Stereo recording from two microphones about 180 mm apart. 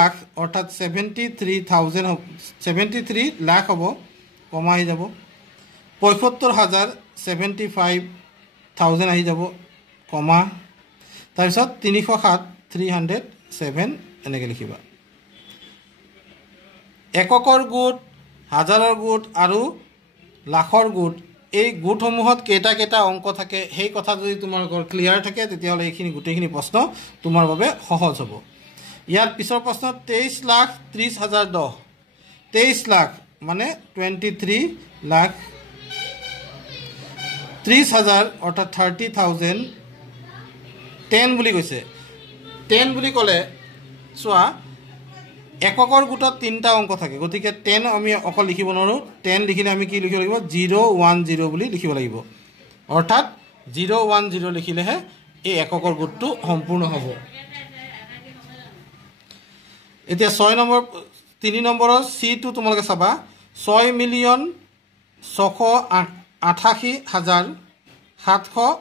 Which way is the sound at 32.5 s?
50° right (ahead or behind).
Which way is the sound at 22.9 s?
35° right (ahead or behind).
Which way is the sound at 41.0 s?
45° right (ahead or behind).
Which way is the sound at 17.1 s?
40° right (ahead or behind).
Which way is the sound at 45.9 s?
40° right (ahead or behind).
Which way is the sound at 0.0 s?
55° right (ahead or behind).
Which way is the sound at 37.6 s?
50° right (ahead or behind).